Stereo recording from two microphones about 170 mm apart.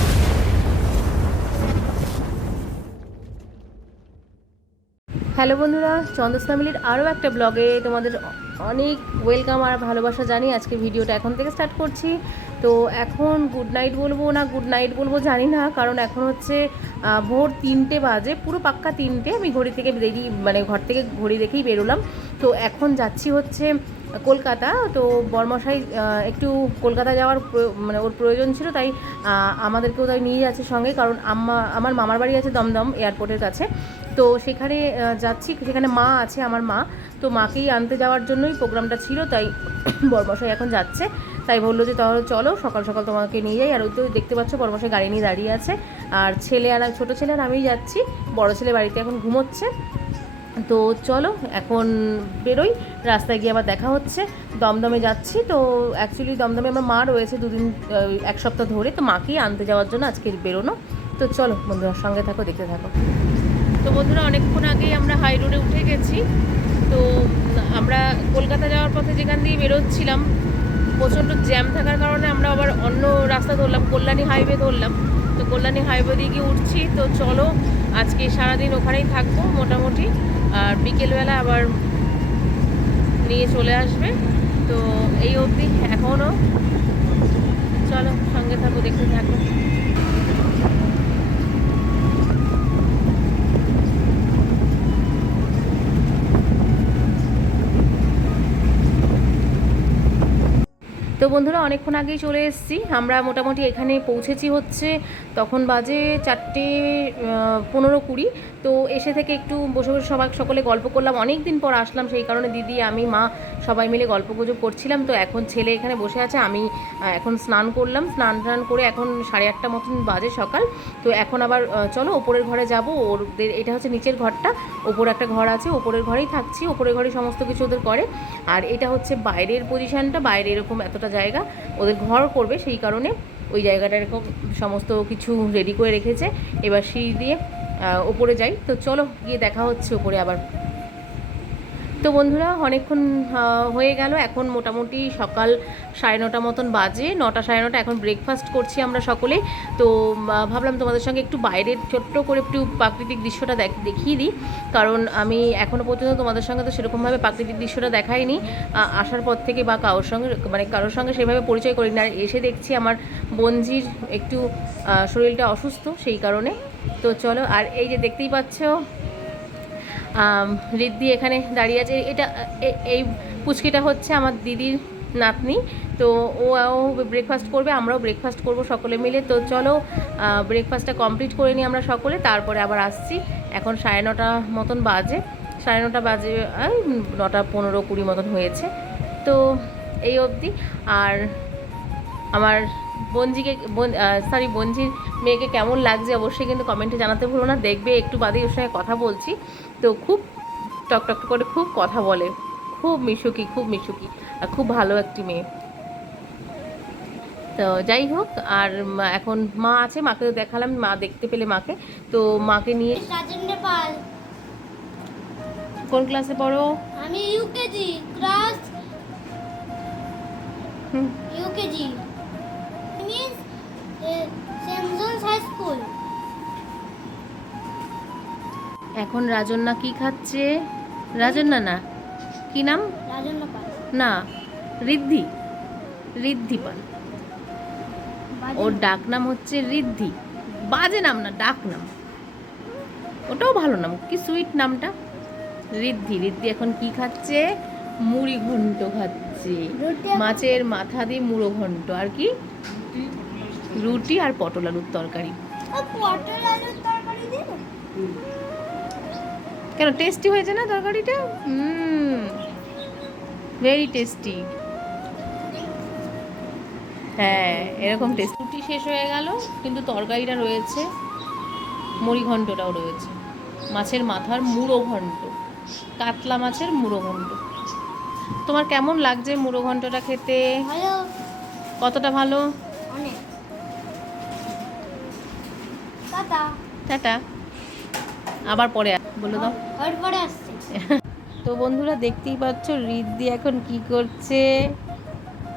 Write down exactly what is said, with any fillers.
Hello বন্ধুরা, চন্দস ফ্যামিলির আরও একটা ব্লগে তোমাদের অনেক ওয়েলকাম আর ভালোবাসা জানি। আজকে ভিডিওটা এখন থেকে স্টার্ট করছি। তো এখন গুড নাইট বলবো না গুড নাইট বলবো জানি না, কারণ এখন হচ্ছে ভোর তিনটে বাজে, পুরো পাক্কা তিনটে। আমি ঘড়ি থেকে বেরিয়ে মানে ঘর থেকে ঘড়ি দেখেই বেরোলাম। তো এখন যাচ্ছি হচ্ছে কলকাতা। তো বরমশাই একটু কলকাতা যাওয়ার মানে ওর প্রয়োজন ছিল, তাই আমাদেরকেও তাই নিয়ে যাচ্ছে সঙ্গে, কারণ আম্মা আমার মামার বাড়ি আছে দমদম এয়ারপোর্টের কাছে। তো সেখানে যাচ্ছি, সেখানে মা আছে আমার মা, তো মাকেই আনতে যাওয়ার জন্যই প্রোগ্রামটা ছিল। তাই বরমশাই এখন যাচ্ছে, তাই বললো যে তাহলে চলো সকাল সকাল তোমাকে নিয়ে যাই। আর ওই তো দেখতে পাচ্ছ বরমশাই গাড়ি নিয়ে দাঁড়িয়ে আছে, আর ছেলে আর ছোটো ছেলে আর আমিই যাচ্ছি। বড় ছেলে বাড়িতে এখন ঘুমোচ্ছে। তো চলো এখন বেরোই, রাস্তায় গিয়ে আবার দেখা হচ্ছে। দমদমে যাচ্ছি। তো অ্যাকচুয়ালি দমদমে আমার মা রয়েছে দুদিন এক সপ্তাহ ধরে, তো মাকেই আনতে যাওয়ার জন্য আজকে বেরোনো। তো চলো বন্ধুরা সঙ্গে থাকো, দেখতে থাকো। তো বন্ধুরা অনেকক্ষণ আগেই আমরা হাই রোডে উঠে গেছি। তো আমরা কলকাতা যাওয়ার পথে যেখান দিয়ে বেরোচ্ছিলাম প্রচণ্ড জ্যাম থাকার কারণে আমরা আবার অন্য রাস্তা ধরলাম, কল্যাণী হাইওয়ে ধরলাম। তো কল্যাণী হাইওয়ে দিয়ে গিয়ে উঠছি। তো চলো আজকে সারাদিন ওখানেই থাকবো মোটামুটি, আর বিকেলবেলা আবার নিয়ে চলে আসবে। তো এই অবধি এখনও চলো সঙ্গে থাকো, দেখতে থাকো। তো বন্ধুরা অনেকক্ষণ আগেই চলে এসেছি আমরা, মোটামুটি এখানে পৌঁছেছি হচ্ছে তখন বাজে চারটে পনেরো কুড়ি। তো এসে থেকে একটু বসে বসে সবাই সকলে গল্প করলাম, অনেক দিন পর আসলাম, সেই কারণে দিদি আমি মা সবাই মিলে গল্প গুজব করছিলাম। তো এখন ছেলে এখানে বসে আছে, আমি এখন স্নান করলাম, স্নান টান করে এখন সাড়ে আটটা মতন বাজে সকাল। তো এখন আবার চলো ওপরের ঘরে যাব। ওদের এটা হচ্ছে নিচের ঘরটা, ওপর একটা ঘর আছে, ওপরের ঘরেই থাকছি, ওপরের ঘরেই সমস্ত কিছু ওদের করে। আর এটা হচ্ছে বাইরের পজিশানটা, বাইরে এরকম এতটা জায়গা ওদের ঘর করবে, সেই কারণে ওই জায়গাটা এরকম সমস্ত কিছু রেডি করে রেখেছে। এবার সিঁড়ি দিয়ে ওপরে যাই। তো চলো গিয়ে দেখা হচ্ছে ওপরে আবার। তো বন্ধুরা অনেকক্ষণ হয়ে গেল, এখন মোটামুটি সকাল সাড়ে নটা মতন বাজে, নটা সাড়ে নটা। এখন ব্রেকফাস্ট করছি আমরা সকলে। তো ভাবলাম তোমাদের সঙ্গে একটু বাইরের ছোট্ট করে একটু প্রাকৃতিক দৃশ্যটা দেখিয়ে দিই, কারণ আমি এখনও পর্যন্ত তোমাদের সঙ্গে তো সেরকমভাবে প্রাকৃতিক দৃশ্যটা দেখাইনি আসার পর থেকে, বা কারোর সঙ্গে মানে কারোর সঙ্গে সেভাবে পরিচয় করিনি। আর এসে দেখছি আমার বোনজির একটু শরীরটা অসুস্থ, সেই কারণে। তো চলো, আর এই যে দেখতেই পাচ্ছ রিদ্ধি এখানে দাঁড়িয়ে আছে। এটা এই পুচকিটা হচ্ছে আমার দিদির নাতনি। তো ও ব্রেকফাস্ট করবে, আমরাও ব্রেকফাস্ট করব সকলে মিলে। তো চলো ব্রেকফাস্টটা কমপ্লিট করে নিই আমরা সকলে, তারপরে আবার আসছি। এখন সাড়ে নটা মতন বাজে, সাড়ে নটা বাজে নটা পনেরো কুড়ি মতন হয়েছে। তো এই অবধি। আর আমার বঞ্জিকে সরি বঞ্জির মেয়েকে কেমন লাগছে অবশ্যই কিন্তু কমেন্টে জানাতে ভুলো না। দেখবে একটু বাদেই ওর সঙ্গে কথা বলছি। তো খুব টকটক করে খুব কথা বলে, খুব মিশুকি, খুব মিশুকি, আর খুব ভালো একটি মেয়ে। তো যাই হোক, আর এখন মা আছে, মাকে দেখালাম, মা দেখতে পেলে মাকে। তো মাকে নিয়ে কোন ক্লাসে পড়ো? আমি ইউকেজি ক্লাস হুম UKG miss Saint Johns high school. এখন রাজন্না কি খাচ্ছে? রাজন্না না, কি নাম? রাজন্না পাল না, রিদ্ধি, রিদ্ধি পাল। ওর ডাক নাম হচ্ছে রিদ্ধি। বাজে নাম না, ডাক নাম, ওটাও ভালো নাম, কি সুইট নামটা, রিদ্ধি। রিদ্ধি এখন কি খাচ্ছে? মুড়ি ঘন্ট খাচ্ছে, মাছের মাথা দিয়ে মুড়ো ঘন্ট, আর কি রুটি আর পটল আলুর তরকারি। পটল আলুর তরকারি দিন কেন? টেস্টি হয়েছে না তরকারিটা? হুম, ভেরি টেস্টি। হ্যাঁ এরকম টেস্টি। রুটি শেষ হয়ে গেল, কিন্তু তরকারিটা রয়েছে, মুড়ি ঘন্টটাও রয়েছে, মাছের মাথার মুড়ো ঘন্ট, কাতলা মাছের মুড়ো ঘন্ট। তোমার কেমন লাগছে মুড়ো ঘন্টটা খেতে? ভালো। কতটা ভালো? অনেক। টাটা টাটা, আবার পরে বলে দাও, আর পরে আসছে। তো বন্ধুরা দেখতেই পাচ্ছ রিদ্ধি এখন কি করছে।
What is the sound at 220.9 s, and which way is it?
A child's voice, centre (ahead or behind).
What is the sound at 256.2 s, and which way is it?
Speech, 15° left (ahead or behind).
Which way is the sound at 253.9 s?
5° left (ahead or behind).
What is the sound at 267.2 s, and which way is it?
A woman's voice, 10° left (ahead or behind).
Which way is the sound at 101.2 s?
10° right (ahead or behind).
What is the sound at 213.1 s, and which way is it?
A child's voice, 5° left (ahead or behind).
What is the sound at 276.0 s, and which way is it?
Speech, centre (ahead or behind).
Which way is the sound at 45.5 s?
15° right (ahead or behind).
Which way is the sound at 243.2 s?
10° left (ahead or behind).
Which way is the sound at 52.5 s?
10° right (ahead or behind).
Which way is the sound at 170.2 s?
10° right (ahead or behind).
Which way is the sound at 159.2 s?
10° right (ahead or behind).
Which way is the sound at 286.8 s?
Centre (ahead or behind).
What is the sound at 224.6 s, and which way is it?
Children playing, centre (ahead or behind).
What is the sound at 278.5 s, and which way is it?
Speech, centre (ahead or behind).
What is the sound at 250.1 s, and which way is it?
A woman's voice, 5° left (ahead or behind).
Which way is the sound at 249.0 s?
10° left (ahead or behind).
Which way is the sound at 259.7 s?
Centre (ahead or behind).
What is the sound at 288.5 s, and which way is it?
A woman's voice, centre (ahead or behind).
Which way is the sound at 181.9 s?
10° right (ahead or behind).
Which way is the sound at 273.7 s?
Centre (ahead or behind).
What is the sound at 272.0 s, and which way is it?
A woman's voice, centre (ahead or behind).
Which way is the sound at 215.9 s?
5° left (ahead or behind).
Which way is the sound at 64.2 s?
10° left (ahead or behind).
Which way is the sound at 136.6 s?
10° right (ahead or behind).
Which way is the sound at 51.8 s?
Centre (ahead or behind).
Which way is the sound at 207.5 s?
5° right (ahead or behind).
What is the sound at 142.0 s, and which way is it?
A woman's voice, 10° right (ahead or behind).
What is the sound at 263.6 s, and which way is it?
A woman's voice, 5° left (ahead or behind).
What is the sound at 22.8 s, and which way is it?
A woman's voice, 15° right (ahead or behind).